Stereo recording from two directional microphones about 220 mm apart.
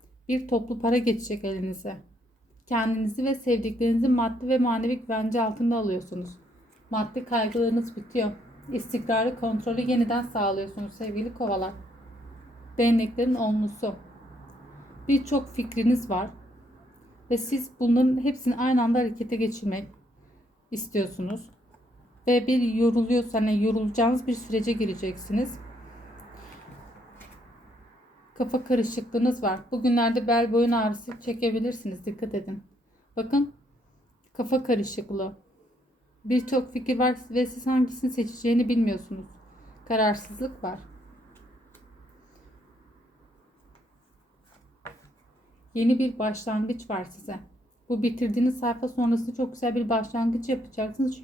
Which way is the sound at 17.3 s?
35° left (ahead or behind).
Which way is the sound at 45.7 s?
35° left (ahead or behind).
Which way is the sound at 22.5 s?
35° left (ahead or behind).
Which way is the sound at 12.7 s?
35° left (ahead or behind).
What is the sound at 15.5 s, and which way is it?
A woman's voice, 35° left (ahead or behind).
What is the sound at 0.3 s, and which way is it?
A woman's voice, 35° left (ahead or behind).